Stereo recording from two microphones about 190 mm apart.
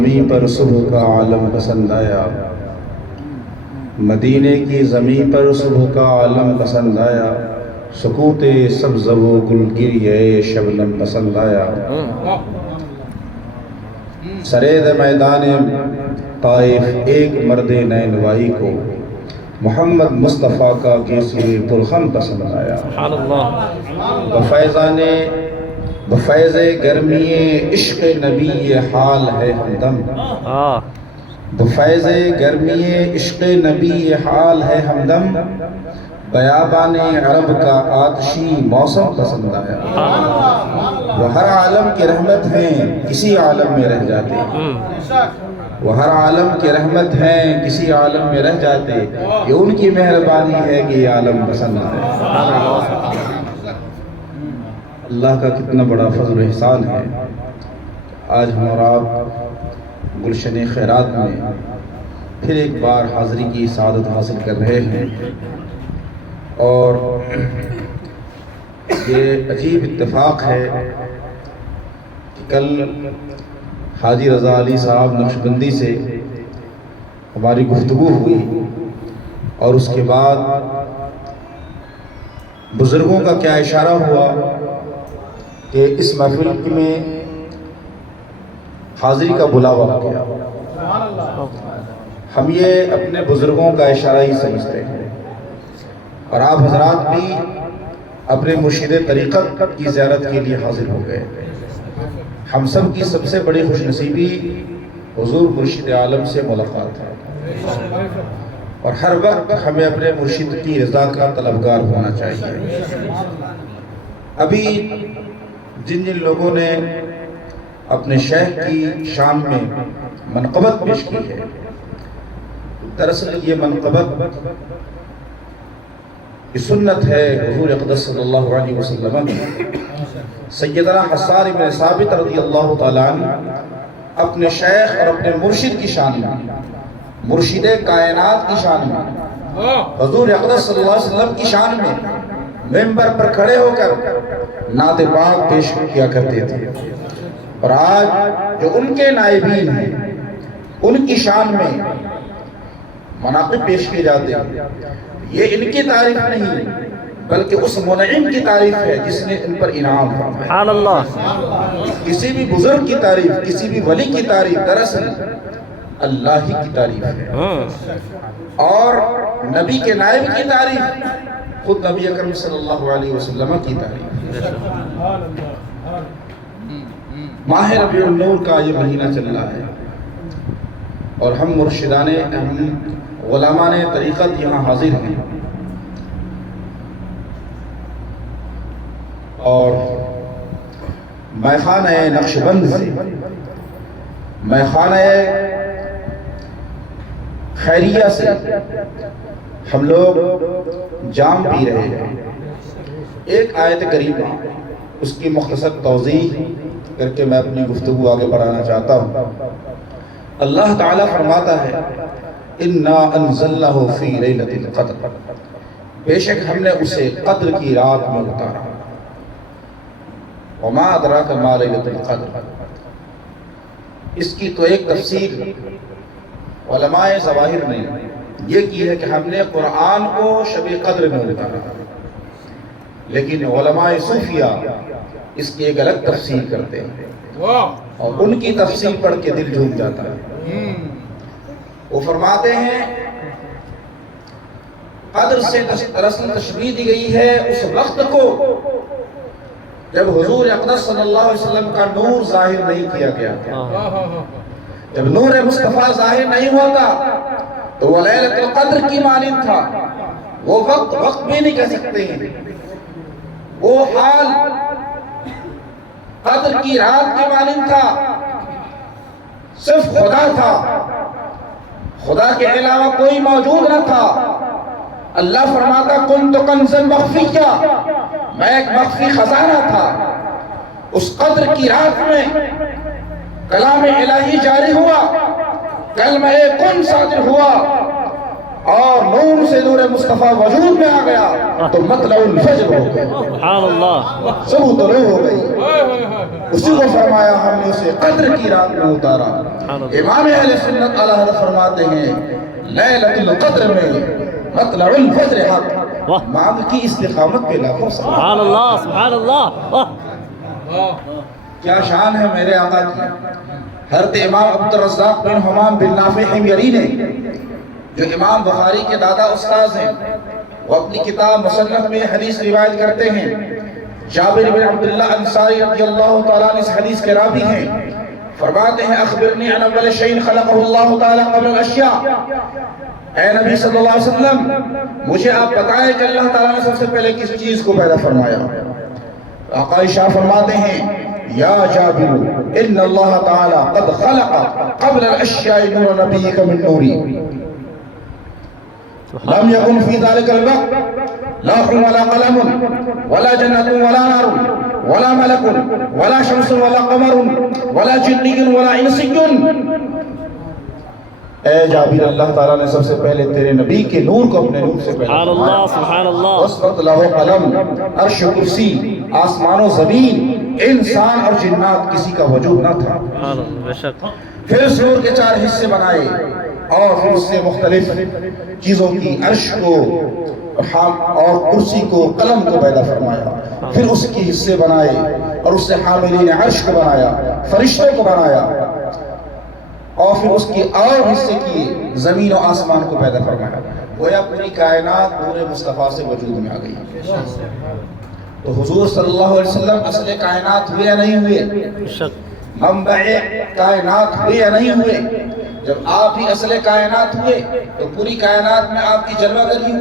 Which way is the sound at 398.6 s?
50° right (ahead or behind).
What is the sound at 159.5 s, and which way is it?
A man's voice, 50° right (ahead or behind).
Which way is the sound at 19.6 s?
60° right (ahead or behind).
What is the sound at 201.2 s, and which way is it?
A man's voice, 45° right (ahead or behind).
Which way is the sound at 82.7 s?
60° right (ahead or behind).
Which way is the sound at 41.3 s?
60° right (ahead or behind).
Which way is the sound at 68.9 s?
60° right (ahead or behind).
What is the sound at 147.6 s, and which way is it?
A man's voice, 50° right (ahead or behind).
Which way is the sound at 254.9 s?
50° right (ahead or behind).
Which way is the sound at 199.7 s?
45° right (ahead or behind).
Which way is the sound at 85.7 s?
20° right (ahead or behind).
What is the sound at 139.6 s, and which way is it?
A man's voice, 65° right (ahead or behind).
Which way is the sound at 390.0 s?
50° right (ahead or behind).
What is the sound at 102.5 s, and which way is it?
A man's voice, 60° right (ahead or behind).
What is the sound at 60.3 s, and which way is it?
Speech, 60° right (ahead or behind).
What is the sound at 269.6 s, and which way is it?
A man's voice, 50° right (ahead or behind).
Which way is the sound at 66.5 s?
60° right (ahead or behind).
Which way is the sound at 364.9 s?
40° right (ahead or behind).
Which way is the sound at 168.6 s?
50° right (ahead or behind).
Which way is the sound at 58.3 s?
60° right (ahead or behind).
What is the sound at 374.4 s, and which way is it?
A man's voice, 65° right (ahead or behind).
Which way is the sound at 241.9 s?
45° right (ahead or behind).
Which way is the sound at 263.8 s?
55° right (ahead or behind).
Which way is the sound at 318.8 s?
65° right (ahead or behind).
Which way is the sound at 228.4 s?
55° right (ahead or behind).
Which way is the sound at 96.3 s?
50° right (ahead or behind).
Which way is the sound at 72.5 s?
60° right (ahead or behind).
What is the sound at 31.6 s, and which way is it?
A man's voice, 65° right (ahead or behind).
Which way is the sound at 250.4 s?
65° right (ahead or behind).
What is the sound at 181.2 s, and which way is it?
A man's voice, 60° right (ahead or behind).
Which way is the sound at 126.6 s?
55° right (ahead or behind).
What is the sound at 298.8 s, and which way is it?
A man's voice, 65° right (ahead or behind).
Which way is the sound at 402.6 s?
50° right (ahead or behind).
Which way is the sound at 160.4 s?
15° right (ahead or behind).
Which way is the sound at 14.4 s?
60° right (ahead or behind).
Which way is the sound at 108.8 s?
60° right (ahead or behind).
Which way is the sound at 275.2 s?
50° right (ahead or behind).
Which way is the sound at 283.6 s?
50° right (ahead or behind).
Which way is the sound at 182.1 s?
60° right (ahead or behind).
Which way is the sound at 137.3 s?
65° right (ahead or behind).